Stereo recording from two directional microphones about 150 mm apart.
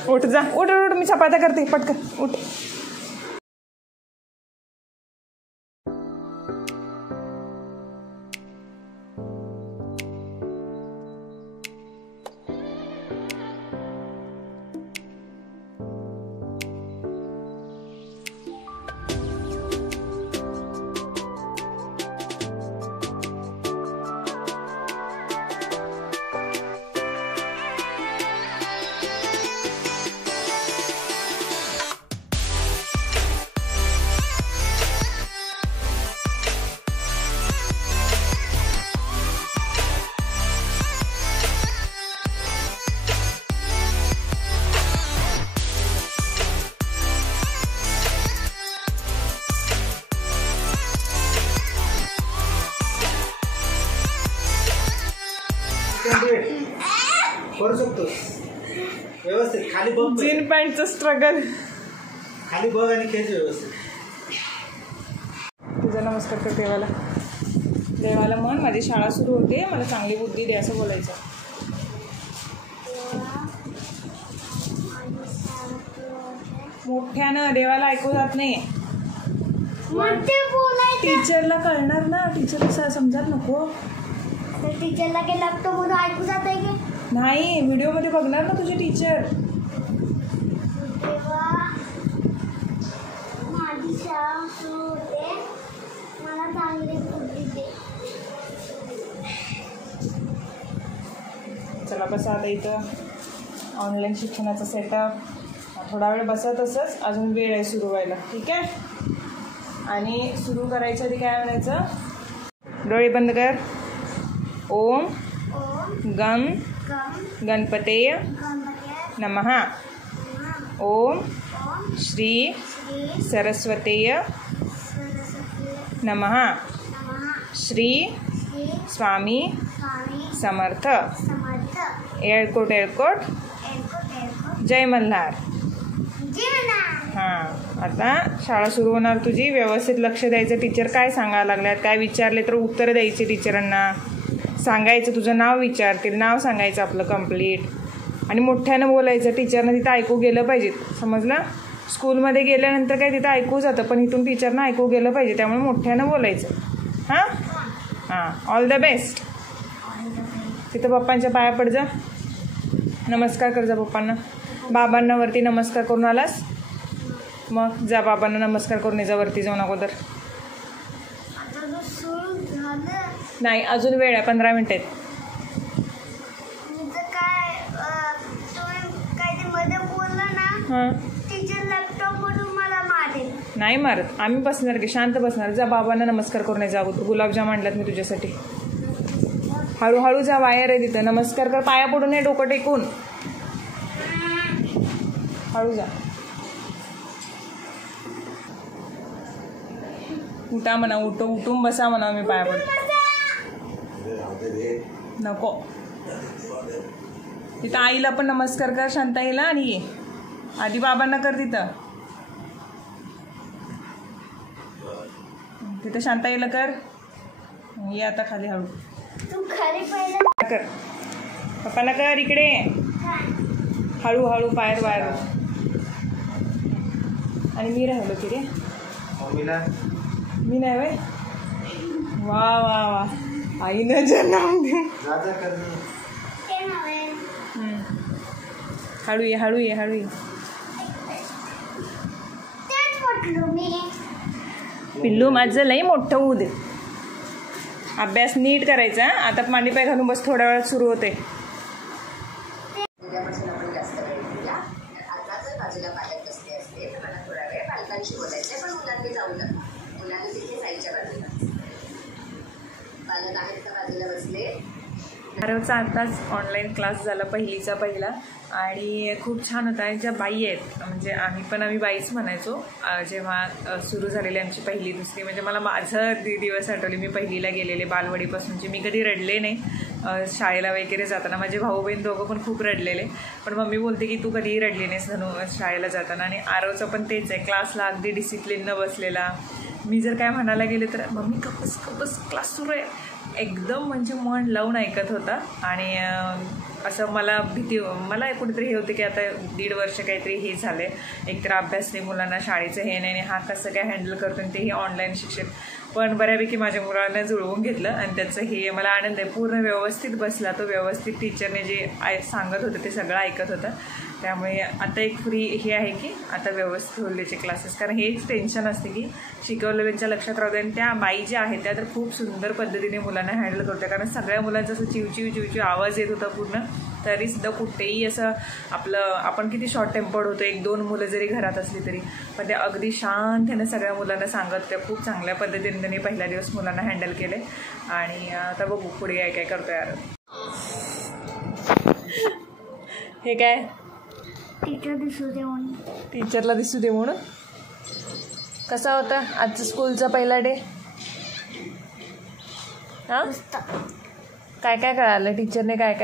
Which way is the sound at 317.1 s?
10° left (ahead or behind).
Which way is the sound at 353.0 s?
15° right (ahead or behind).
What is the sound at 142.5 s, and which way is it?
A woman's voice, 5° right (ahead or behind).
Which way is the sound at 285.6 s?
10° left (ahead or behind).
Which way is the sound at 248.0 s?
25° right (ahead or behind).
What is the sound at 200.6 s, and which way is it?
A man's voice, 35° left (ahead or behind).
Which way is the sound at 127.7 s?
5° right (ahead or behind).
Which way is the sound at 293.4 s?
10° left (ahead or behind).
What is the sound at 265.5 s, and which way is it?
Speech, 15° left (ahead or behind).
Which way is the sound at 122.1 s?
5° right (ahead or behind).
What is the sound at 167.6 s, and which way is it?
A man's voice, 5° right (ahead or behind).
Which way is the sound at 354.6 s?
15° right (ahead or behind).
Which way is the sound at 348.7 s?
20° right (ahead or behind).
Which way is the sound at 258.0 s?
Centre (ahead or behind).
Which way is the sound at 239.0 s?
25° right (ahead or behind).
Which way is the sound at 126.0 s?
5° right (ahead or behind).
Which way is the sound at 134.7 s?
5° right (ahead or behind).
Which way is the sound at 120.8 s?
Centre (ahead or behind).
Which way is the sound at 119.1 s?
5° right (ahead or behind).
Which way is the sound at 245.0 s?
Centre (ahead or behind).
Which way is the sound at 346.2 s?
25° right (ahead or behind).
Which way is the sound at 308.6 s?
10° left (ahead or behind).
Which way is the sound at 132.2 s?
5° right (ahead or behind).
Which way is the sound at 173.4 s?
Centre (ahead or behind).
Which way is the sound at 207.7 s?
30° left (ahead or behind).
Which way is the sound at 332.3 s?
10° left (ahead or behind).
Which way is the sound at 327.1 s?
10° left (ahead or behind).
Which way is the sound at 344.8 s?
Centre (ahead or behind).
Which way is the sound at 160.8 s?
20° right (ahead or behind).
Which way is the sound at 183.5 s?
5° right (ahead or behind).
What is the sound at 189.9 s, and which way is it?
A woman's voice, 15° right (ahead or behind).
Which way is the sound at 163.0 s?
5° right (ahead or behind).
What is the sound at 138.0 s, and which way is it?
Speech, 10° right (ahead or behind).